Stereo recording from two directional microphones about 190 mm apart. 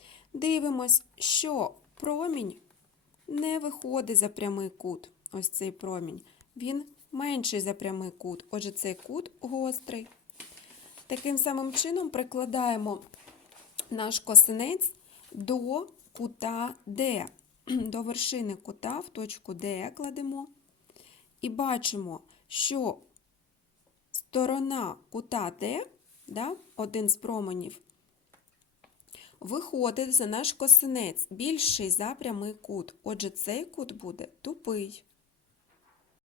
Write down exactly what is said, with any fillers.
Дивимось, що промінь не виходить за прямий кут. Ось цей промінь. Він менший за прямий кут. Отже, цей кут гострий. Таким самим чином прикладаємо наш косинець до кута Д. До вершини кута в точку Д кладемо. І бачимо, що сторона кута Д, да, один з променів, виходить за наш косинець, більший за прямий кут. Отже, цей кут буде тупий.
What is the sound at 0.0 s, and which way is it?
Speech, 25° left (ahead or behind).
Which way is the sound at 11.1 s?
25° left (ahead or behind).